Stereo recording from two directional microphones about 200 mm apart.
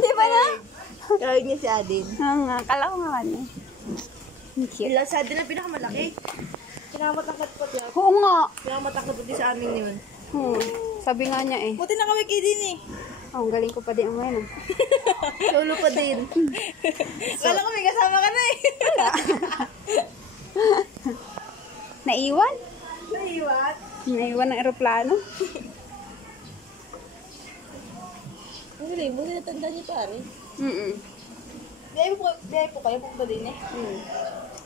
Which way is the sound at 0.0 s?
20° left (ahead or behind).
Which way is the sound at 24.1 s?
10° left (ahead or behind).